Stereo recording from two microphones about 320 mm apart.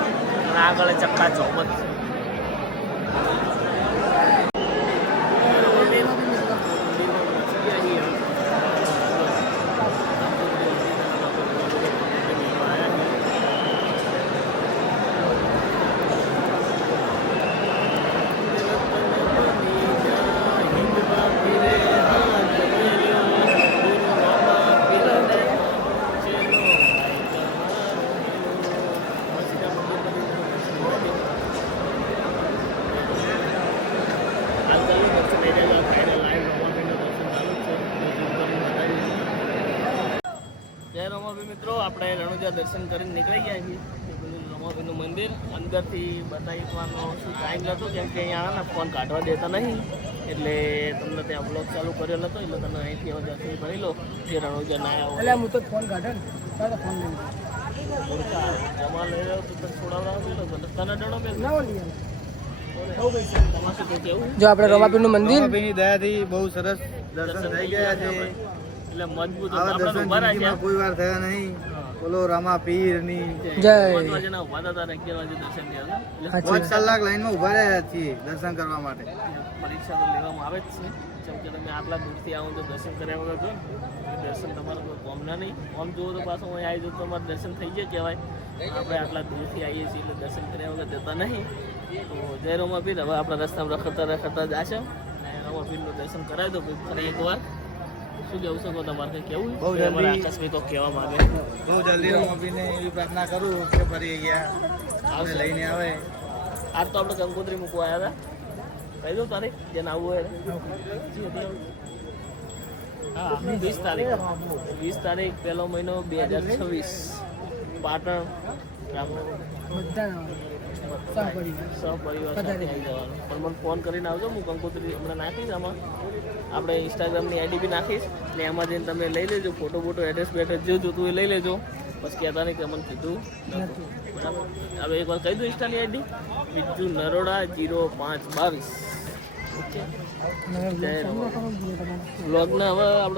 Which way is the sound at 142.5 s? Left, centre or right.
Centre.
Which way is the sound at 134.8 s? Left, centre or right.
Centre.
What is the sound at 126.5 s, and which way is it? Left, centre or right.
Speech, centre.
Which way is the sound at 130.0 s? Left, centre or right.
Centre.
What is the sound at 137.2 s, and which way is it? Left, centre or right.
Speech, centre.